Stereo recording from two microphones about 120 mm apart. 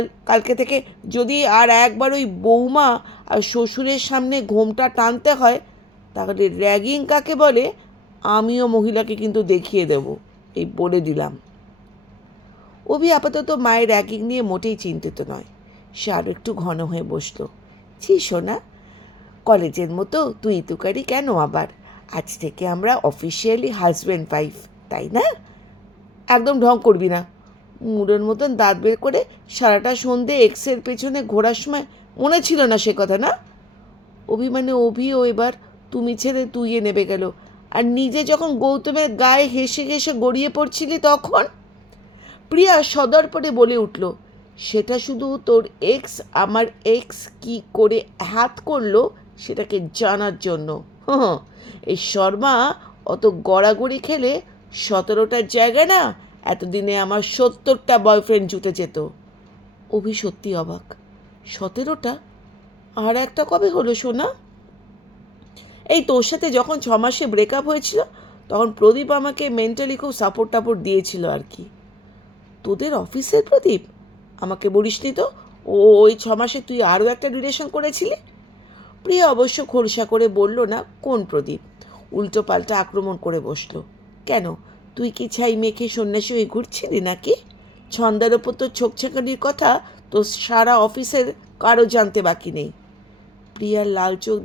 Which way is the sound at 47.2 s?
45° left (ahead or behind).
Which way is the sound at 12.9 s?
50° left (ahead or behind).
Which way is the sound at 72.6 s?
50° left (ahead or behind).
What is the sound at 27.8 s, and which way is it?
A woman's voice, 40° left (ahead or behind).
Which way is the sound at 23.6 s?
50° left (ahead or behind).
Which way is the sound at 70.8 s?
55° left (ahead or behind).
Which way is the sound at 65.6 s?
55° left (ahead or behind).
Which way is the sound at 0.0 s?
55° left (ahead or behind).